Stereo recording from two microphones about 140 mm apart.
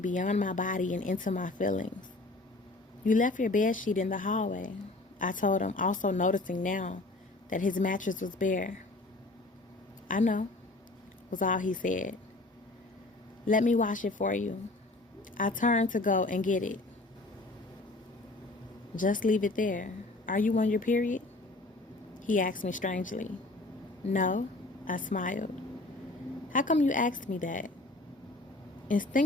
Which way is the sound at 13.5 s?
65° left (ahead or behind).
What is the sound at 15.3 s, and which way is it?
A woman's voice, 70° left (ahead or behind).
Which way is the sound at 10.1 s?
65° left (ahead or behind).